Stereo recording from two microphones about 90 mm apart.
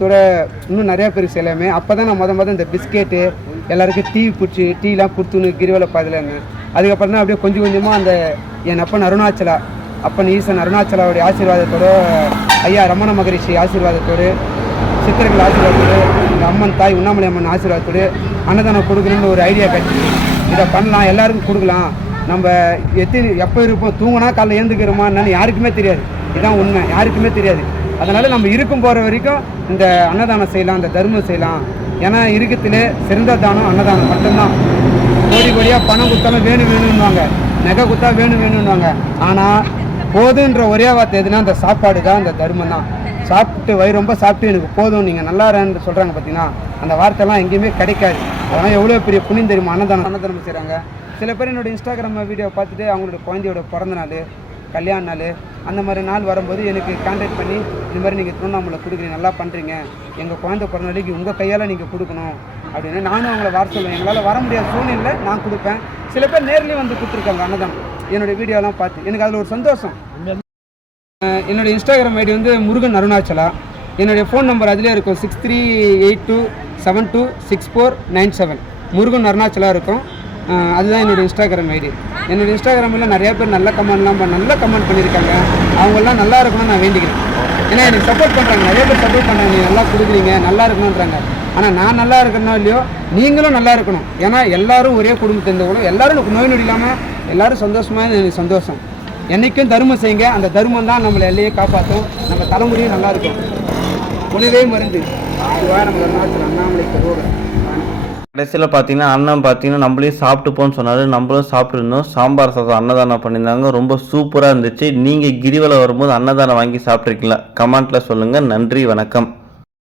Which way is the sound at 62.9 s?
30° left (ahead or behind).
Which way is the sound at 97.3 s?
65° left (ahead or behind).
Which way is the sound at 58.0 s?
30° left (ahead or behind).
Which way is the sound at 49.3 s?
35° left (ahead or behind).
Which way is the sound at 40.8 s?
45° left (ahead or behind).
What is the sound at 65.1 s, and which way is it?
Speech, 30° left (ahead or behind).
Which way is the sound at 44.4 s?
45° left (ahead or behind).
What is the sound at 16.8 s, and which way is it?
A man's voice, 25° left (ahead or behind).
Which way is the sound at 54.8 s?
35° left (ahead or behind).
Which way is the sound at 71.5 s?
70° left (ahead or behind).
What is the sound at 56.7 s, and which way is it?
Speech, centre (ahead or behind).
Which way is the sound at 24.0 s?
40° left (ahead or behind).